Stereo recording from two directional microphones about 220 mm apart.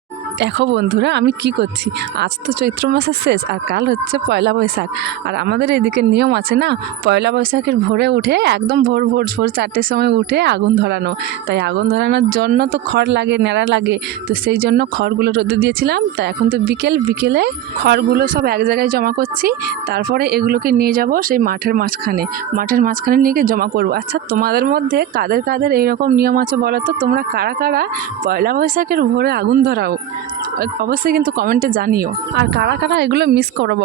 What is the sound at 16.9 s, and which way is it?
Speech, 50° right (ahead or behind).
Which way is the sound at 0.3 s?
55° right (ahead or behind).